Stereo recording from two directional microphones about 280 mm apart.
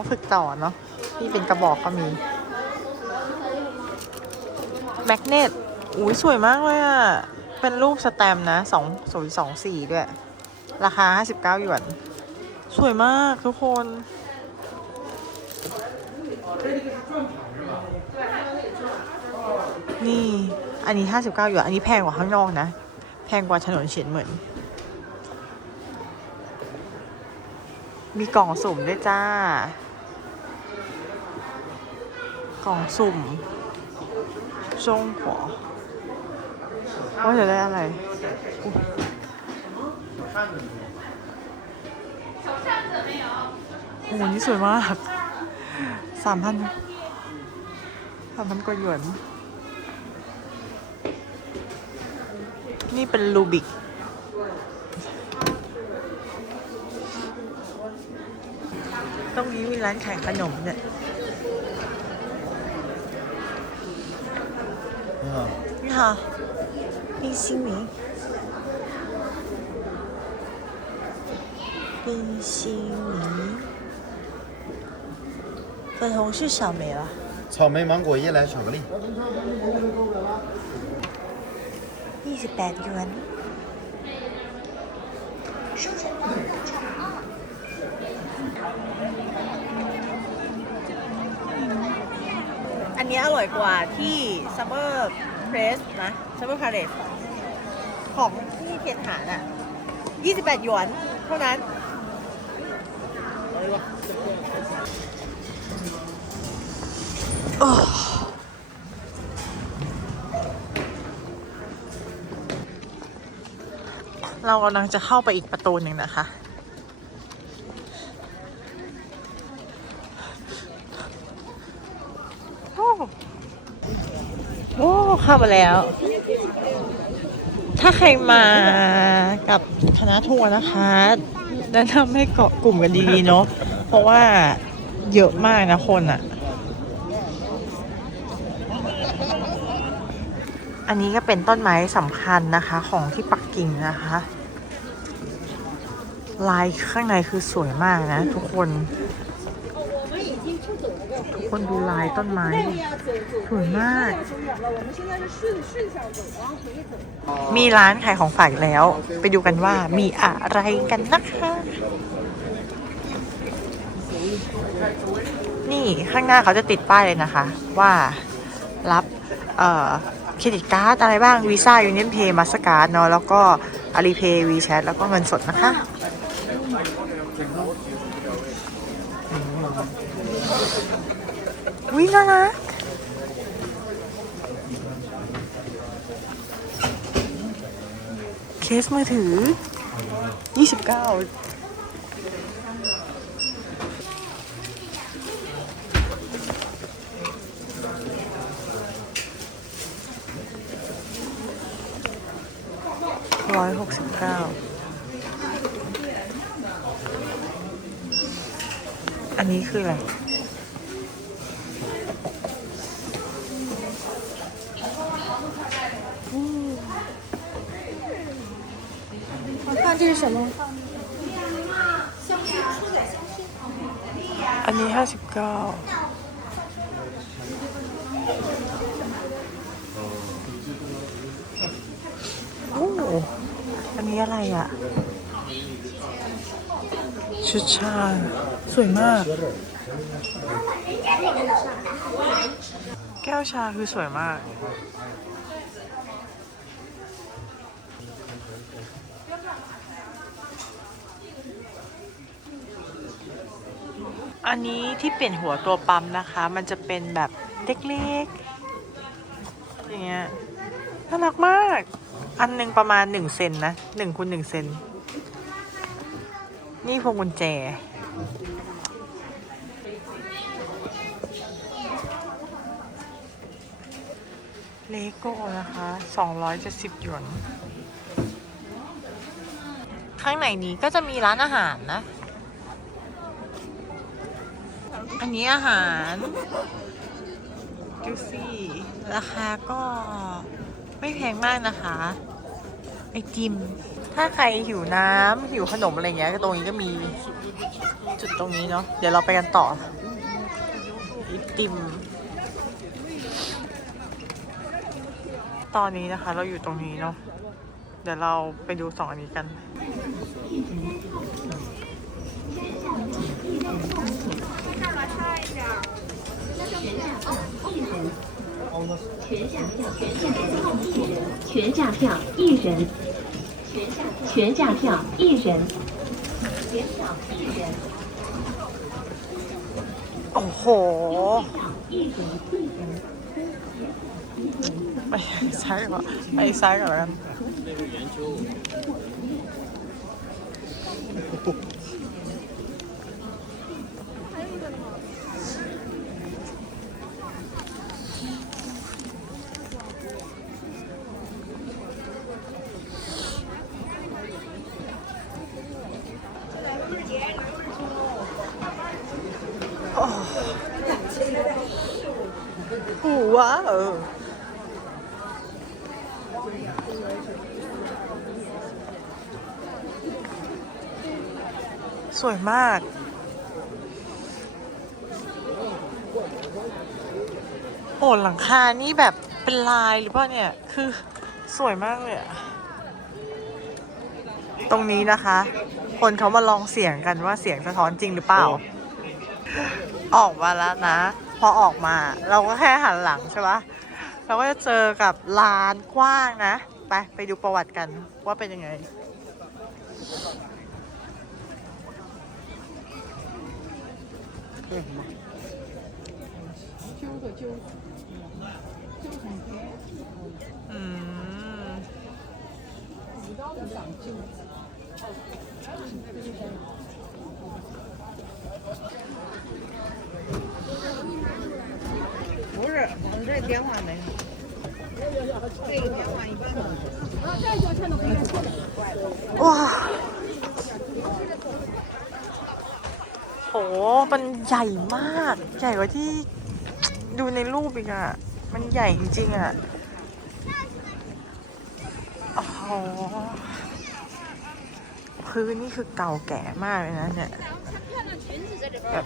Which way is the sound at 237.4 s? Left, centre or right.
Centre.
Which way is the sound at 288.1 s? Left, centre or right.
Centre.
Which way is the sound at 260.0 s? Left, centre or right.
Centre.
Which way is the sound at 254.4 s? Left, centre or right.
Centre.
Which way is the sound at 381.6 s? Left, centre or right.
Centre.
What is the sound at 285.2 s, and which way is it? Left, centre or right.
Speech, centre.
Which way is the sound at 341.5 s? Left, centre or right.
Right.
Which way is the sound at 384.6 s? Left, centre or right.
Centre.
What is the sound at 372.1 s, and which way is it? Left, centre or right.
Speech, centre.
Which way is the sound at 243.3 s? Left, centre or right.
Centre.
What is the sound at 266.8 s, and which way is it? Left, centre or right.
A woman's voice, centre.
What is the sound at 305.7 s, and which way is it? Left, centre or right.
Speech, centre.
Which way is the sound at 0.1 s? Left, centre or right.
Centre.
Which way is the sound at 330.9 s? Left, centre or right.
Centre.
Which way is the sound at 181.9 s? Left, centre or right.
Centre.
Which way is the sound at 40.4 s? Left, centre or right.
Centre.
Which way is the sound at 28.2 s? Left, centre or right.
Centre.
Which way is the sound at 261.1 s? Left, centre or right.
Centre.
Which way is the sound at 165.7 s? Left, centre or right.
Centre.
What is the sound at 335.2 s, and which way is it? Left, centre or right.
A woman's voice, centre.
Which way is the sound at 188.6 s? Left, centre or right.
Centre.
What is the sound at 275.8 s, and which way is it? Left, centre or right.
A woman's voice, centre.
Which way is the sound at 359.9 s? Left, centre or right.
Centre.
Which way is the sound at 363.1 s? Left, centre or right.
Right.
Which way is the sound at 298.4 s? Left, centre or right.
Centre.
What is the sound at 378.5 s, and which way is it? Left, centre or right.
A woman's voice, centre.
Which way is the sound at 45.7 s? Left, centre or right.
Centre.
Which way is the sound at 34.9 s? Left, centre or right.
Centre.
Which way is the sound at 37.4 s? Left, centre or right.
Centre.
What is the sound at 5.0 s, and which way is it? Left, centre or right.
A woman's voice, centre.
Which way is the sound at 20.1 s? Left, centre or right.
Centre.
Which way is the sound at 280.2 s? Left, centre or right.
Centre.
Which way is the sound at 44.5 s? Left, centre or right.
Centre.